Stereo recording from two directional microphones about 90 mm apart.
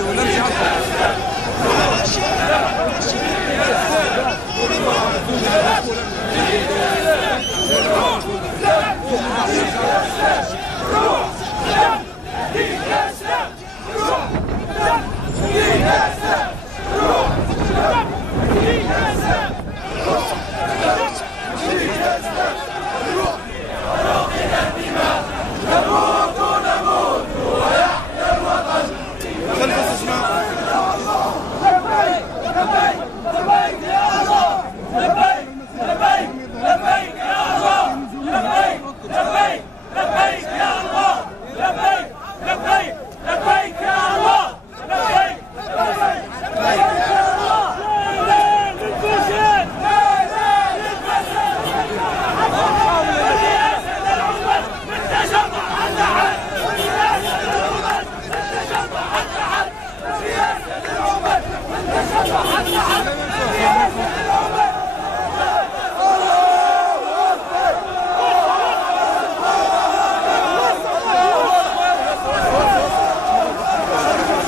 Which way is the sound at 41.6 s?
15° left (ahead or behind).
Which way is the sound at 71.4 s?
25° right (ahead or behind).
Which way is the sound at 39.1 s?
5° left (ahead or behind).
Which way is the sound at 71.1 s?
15° right (ahead or behind).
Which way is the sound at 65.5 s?
35° right (ahead or behind).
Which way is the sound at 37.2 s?
20° left (ahead or behind).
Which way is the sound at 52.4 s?
5° right (ahead or behind).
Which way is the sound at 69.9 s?
25° right (ahead or behind).